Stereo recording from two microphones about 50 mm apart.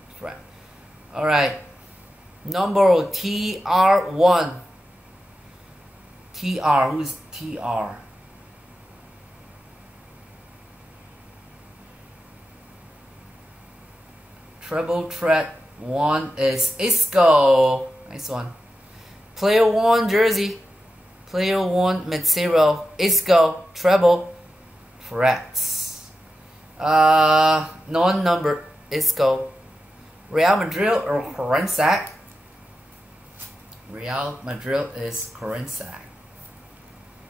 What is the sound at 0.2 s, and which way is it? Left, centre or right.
Speech, centre.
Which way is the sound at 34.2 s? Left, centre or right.
Centre.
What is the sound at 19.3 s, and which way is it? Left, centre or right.
Speech, centre.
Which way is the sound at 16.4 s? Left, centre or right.
Centre.